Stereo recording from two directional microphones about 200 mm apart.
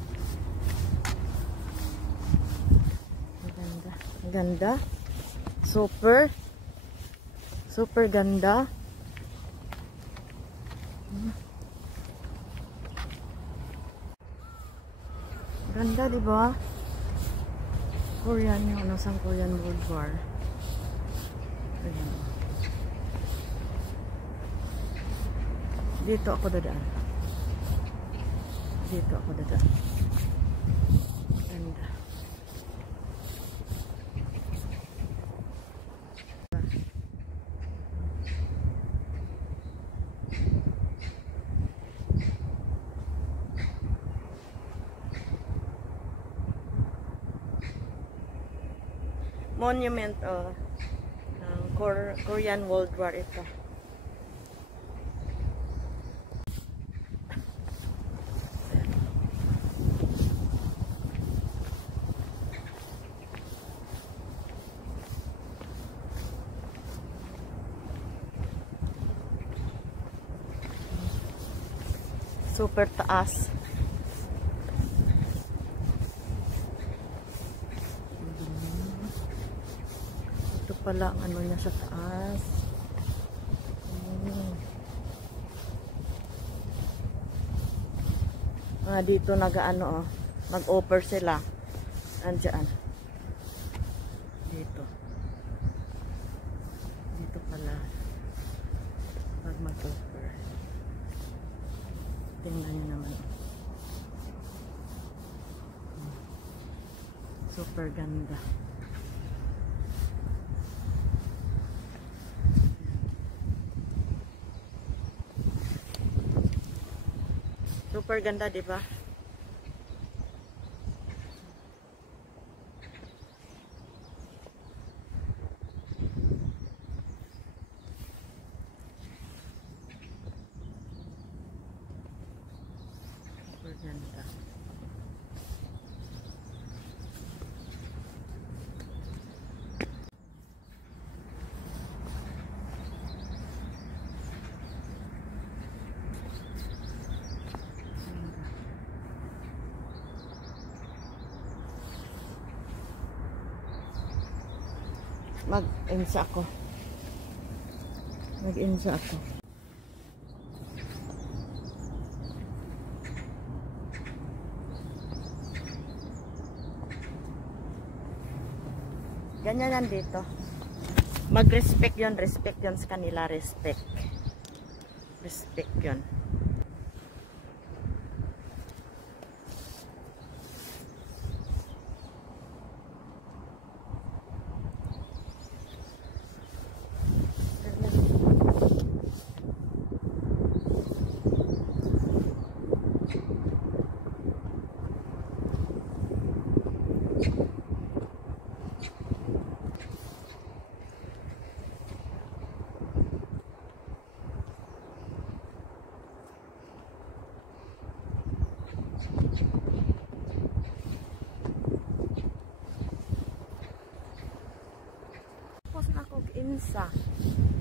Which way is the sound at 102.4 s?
25° left (ahead or behind).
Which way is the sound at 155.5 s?
20° right (ahead or behind).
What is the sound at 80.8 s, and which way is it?
Speech, 10° left (ahead or behind).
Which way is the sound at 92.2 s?
10° left (ahead or behind).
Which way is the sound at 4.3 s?
20° left (ahead or behind).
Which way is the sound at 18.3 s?
10° right (ahead or behind).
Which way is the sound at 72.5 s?
10° left (ahead or behind).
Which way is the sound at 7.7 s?
20° left (ahead or behind).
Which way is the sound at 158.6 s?
25° right (ahead or behind).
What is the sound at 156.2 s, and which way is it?
Speech, 35° right (ahead or behind).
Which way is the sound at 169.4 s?
10° left (ahead or behind).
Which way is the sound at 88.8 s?
20° left (ahead or behind).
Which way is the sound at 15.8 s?
15° right (ahead or behind).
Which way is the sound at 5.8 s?
20° left (ahead or behind).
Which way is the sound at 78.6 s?
15° left (ahead or behind).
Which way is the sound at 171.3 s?
5° left (ahead or behind).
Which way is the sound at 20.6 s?
25° right (ahead or behind).